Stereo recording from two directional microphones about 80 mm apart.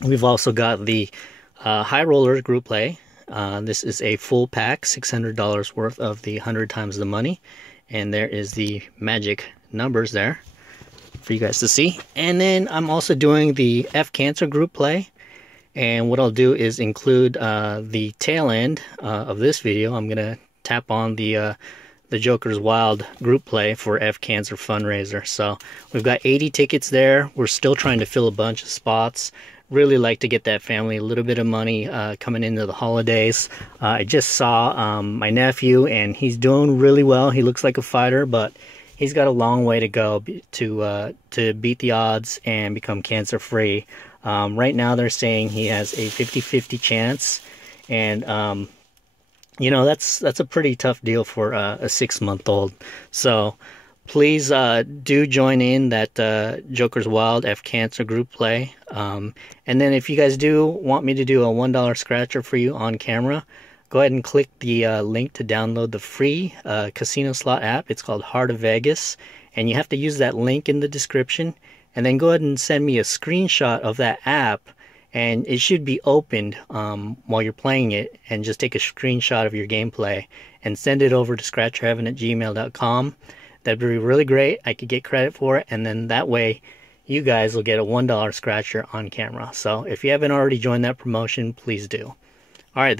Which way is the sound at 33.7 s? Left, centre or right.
Left.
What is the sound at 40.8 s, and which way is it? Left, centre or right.
Speech, centre.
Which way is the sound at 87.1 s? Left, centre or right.
Left.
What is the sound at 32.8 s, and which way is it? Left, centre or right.
Speech, centre.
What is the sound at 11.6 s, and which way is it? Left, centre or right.
Speech, centre.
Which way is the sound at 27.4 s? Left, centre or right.
Centre.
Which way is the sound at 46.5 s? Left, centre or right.
Left.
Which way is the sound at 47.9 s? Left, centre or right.
Left.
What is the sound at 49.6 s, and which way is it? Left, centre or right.
Speech, centre.